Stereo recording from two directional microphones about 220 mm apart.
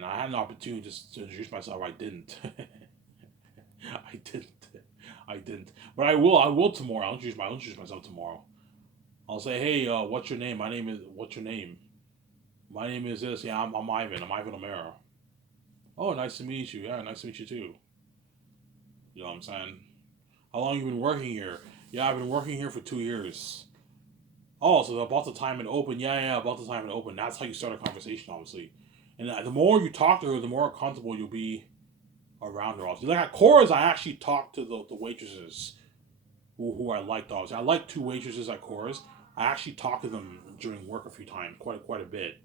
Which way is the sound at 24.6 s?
25° right (ahead or behind).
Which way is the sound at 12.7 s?
25° right (ahead or behind).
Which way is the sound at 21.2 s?
25° right (ahead or behind).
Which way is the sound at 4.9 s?
25° right (ahead or behind).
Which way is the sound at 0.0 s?
25° right (ahead or behind).